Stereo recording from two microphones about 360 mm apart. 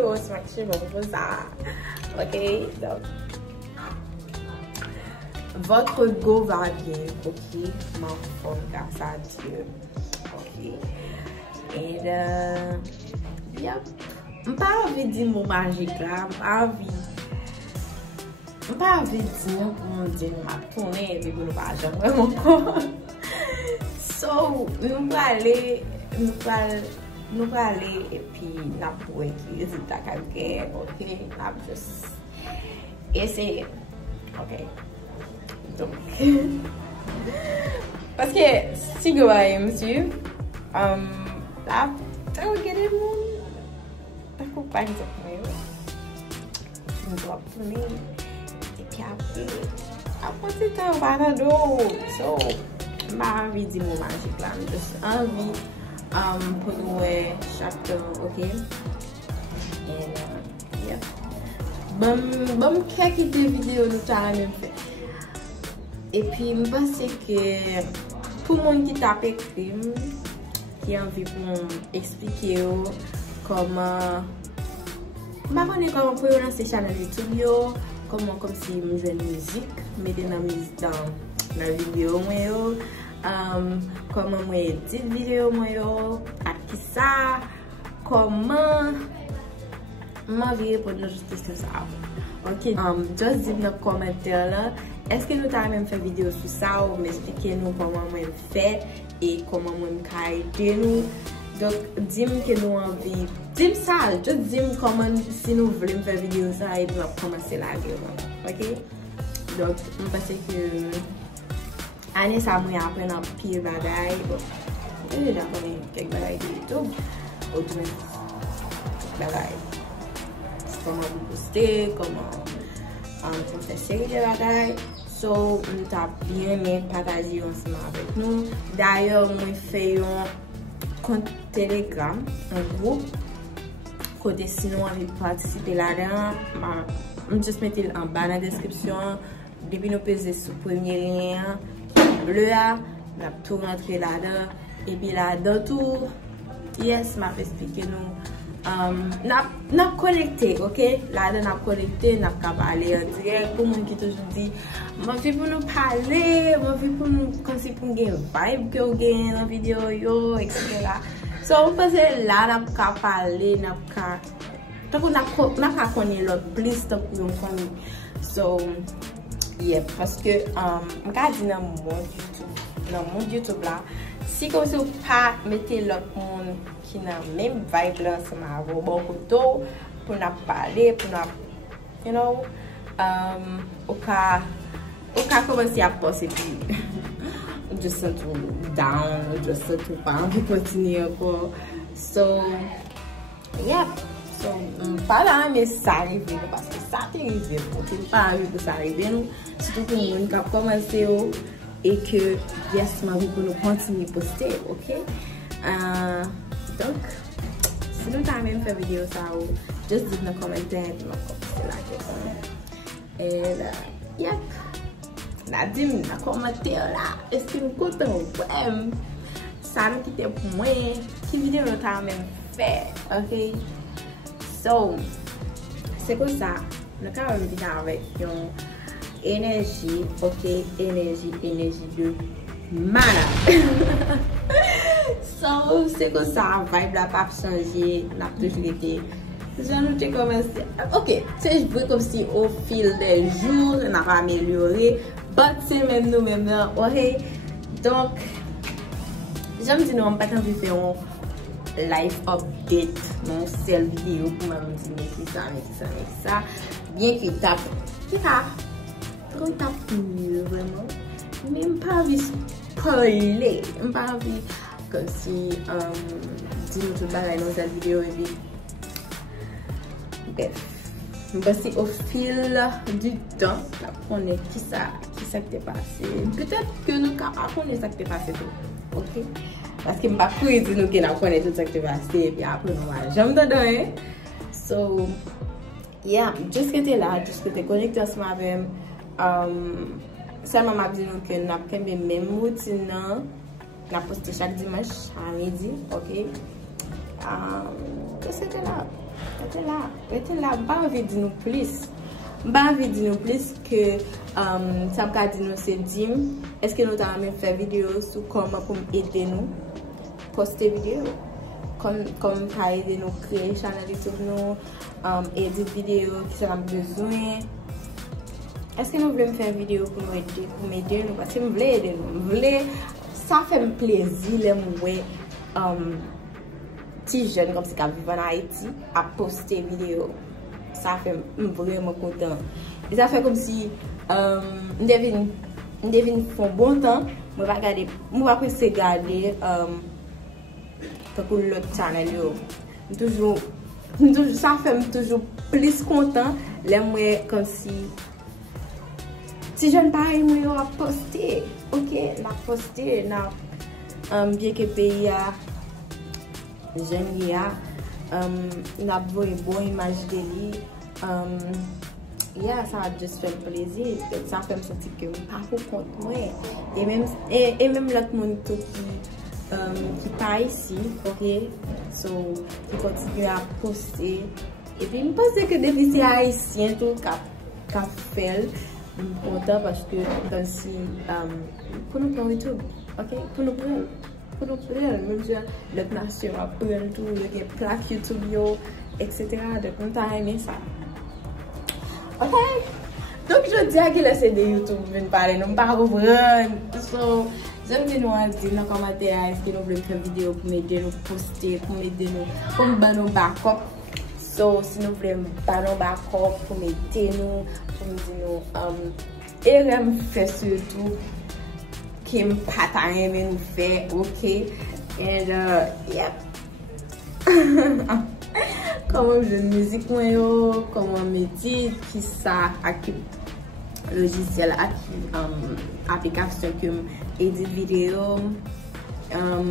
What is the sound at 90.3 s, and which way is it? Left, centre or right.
A woman's voice, centre.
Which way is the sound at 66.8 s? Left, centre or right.
Centre.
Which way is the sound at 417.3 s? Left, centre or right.
Centre.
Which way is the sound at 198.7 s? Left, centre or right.
Centre.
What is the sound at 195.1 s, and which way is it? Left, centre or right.
A woman's voice, centre.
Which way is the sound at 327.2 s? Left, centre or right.
Centre.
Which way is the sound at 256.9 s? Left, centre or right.
Centre.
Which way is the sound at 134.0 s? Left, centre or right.
Centre.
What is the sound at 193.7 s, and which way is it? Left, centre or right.
Speech, centre.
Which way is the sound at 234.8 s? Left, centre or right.
Centre.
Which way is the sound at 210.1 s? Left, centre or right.
Centre.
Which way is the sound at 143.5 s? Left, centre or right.
Centre.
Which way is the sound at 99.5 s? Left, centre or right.
Centre.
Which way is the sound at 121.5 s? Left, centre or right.
Centre.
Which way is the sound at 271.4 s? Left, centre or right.
Centre.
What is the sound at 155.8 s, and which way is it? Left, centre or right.
A woman's voice, centre.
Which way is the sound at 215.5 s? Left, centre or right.
Centre.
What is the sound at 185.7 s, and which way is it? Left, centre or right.
Speech, centre.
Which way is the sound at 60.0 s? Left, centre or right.
Centre.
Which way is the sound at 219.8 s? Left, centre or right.
Centre.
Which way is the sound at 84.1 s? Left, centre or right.
Centre.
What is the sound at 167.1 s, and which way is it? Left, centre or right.
Speech, centre.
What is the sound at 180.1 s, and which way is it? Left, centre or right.
Speech, centre.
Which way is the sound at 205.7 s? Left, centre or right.
Centre.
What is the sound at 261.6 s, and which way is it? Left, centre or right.
A woman's voice, centre.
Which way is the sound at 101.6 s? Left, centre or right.
Centre.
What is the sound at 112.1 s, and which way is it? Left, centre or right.
A woman's voice, centre.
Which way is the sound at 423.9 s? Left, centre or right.
Centre.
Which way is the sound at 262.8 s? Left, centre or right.
Centre.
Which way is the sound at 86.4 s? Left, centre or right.
Centre.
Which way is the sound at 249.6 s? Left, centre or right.
Centre.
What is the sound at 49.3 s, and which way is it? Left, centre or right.
A woman's voice, centre.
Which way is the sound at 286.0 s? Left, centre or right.
Centre.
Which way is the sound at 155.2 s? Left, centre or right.
Right.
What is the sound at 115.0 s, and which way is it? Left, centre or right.
Music, centre.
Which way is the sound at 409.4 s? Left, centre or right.
Centre.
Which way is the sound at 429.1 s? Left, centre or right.
Centre.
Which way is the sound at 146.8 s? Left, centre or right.
Centre.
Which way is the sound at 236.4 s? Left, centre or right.
Centre.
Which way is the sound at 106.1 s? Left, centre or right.
Centre.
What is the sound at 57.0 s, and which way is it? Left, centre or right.
A woman's voice, centre.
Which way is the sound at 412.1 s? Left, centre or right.
Centre.